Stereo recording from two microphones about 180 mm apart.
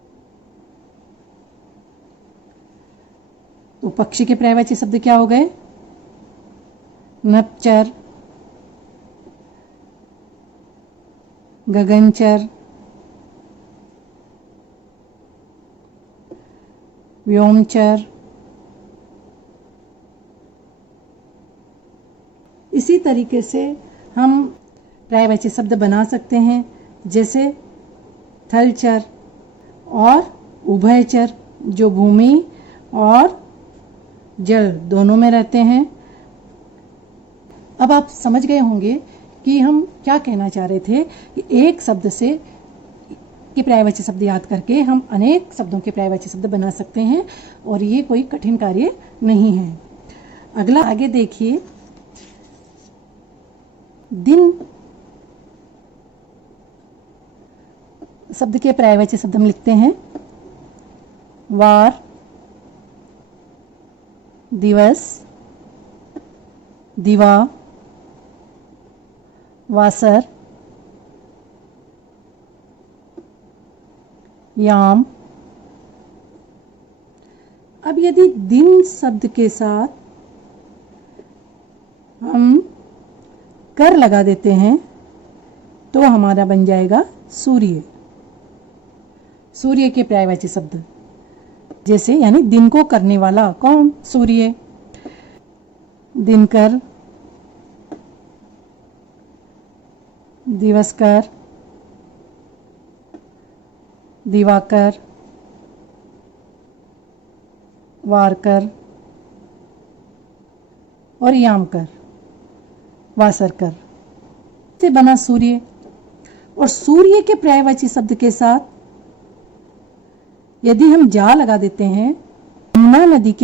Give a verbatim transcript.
तो पक्षी के पर्यायवाची शब्द क्या हो गए? नभचर, गगनचर, व्योमचर। इसी तरीके से हम पर्यायवाची शब्द बना सकते हैं, जैसे थलचर और उभयचर, जो भूमि और जल दोनों में रहते हैं। अब आप समझ गए होंगे कि हम क्या कहना चाह रहे थे कि एक शब्द से के पर्यायवाची शब्द याद करके हम अनेक शब्दों के पर्यायवाची शब्द बना सकते हैं और ये कोई कठिन कार्य नहीं है। अगला आगे देखिए, दिन शब्द के पर्यायवाची शब्द हम लिखते हैं वार, दिवस, दिवा, वासर, याम। अब यदि दिन शब्द के साथ हम कर लगा देते हैं तो हमारा बन जाएगा सूर्य। सूर्य के पर्यायवाची शब्द जैसे, यानी दिन को करने वाला कौन? सूर्य। दिनकर, दिवसकर, दिवाकर, वारकर और यामकर, वासरकर से बना सूर्य। और सूर्य के पर्यायवाची शब्द के साथ यदि हम जा लगा देते हैं, यमुना नदी के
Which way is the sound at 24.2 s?
60° right (ahead or behind).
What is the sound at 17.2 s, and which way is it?
A woman's voice, 60° right (ahead or behind).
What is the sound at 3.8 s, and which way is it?
A woman's voice, 65° right (ahead or behind).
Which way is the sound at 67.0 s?
75° right (ahead or behind).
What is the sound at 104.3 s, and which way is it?
A woman's voice, 70° right (ahead or behind).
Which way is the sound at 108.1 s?
75° right (ahead or behind).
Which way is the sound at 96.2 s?
75° right (ahead or behind).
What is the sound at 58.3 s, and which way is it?
Speech, 90° right.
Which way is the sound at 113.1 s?
85° right.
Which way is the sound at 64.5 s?
75° right (ahead or behind).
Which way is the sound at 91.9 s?
90° right.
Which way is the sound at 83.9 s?
80° right.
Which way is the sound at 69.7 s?
80° right.